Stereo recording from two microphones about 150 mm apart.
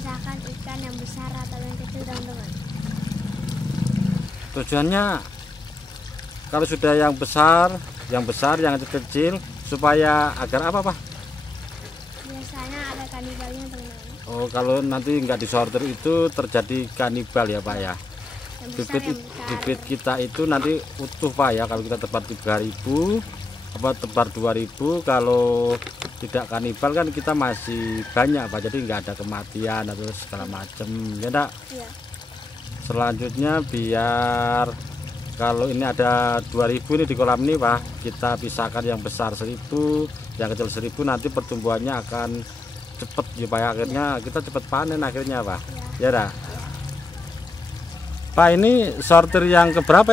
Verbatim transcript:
Misalkan ikan yang besar atau yang kecil, teman-teman. Tujuannya kalau sudah yang besar, yang besar, yang kecil, supaya agar apa, Pak? Biasanya ada kanibalnya, teman-teman. Oh, kalau nanti nggak disortir itu terjadi kanibal ya, Pak ya. Bibit bibit kita itu nanti utuh, Pak ya. Kalau kita tebar tiga ribu, apa tebar dua ribu, kalau tidak kanibal kan kita masih banyak, Pak. Jadi nggak ada kematian atau segala macam, ya enggak? Iya. Selanjutnya biar kalau ini ada dua ribu ini di kolam ini, Pak, kita pisahkan yang besar seribu, yang kecil seribu, nanti pertumbuhannya akan cepet ya, Pak. Akhirnya kita cepet panen akhirnya, Pak. Ya, ya dah. Pak, ini sortir yang keberapa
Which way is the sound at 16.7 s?
15° left (ahead or behind).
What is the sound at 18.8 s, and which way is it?
Speech, centre (ahead or behind).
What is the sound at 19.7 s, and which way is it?
Speech, 15° left (ahead or behind).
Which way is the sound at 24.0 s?
15° left (ahead or behind).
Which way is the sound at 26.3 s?
15° left (ahead or behind).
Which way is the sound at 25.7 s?
Centre (ahead or behind).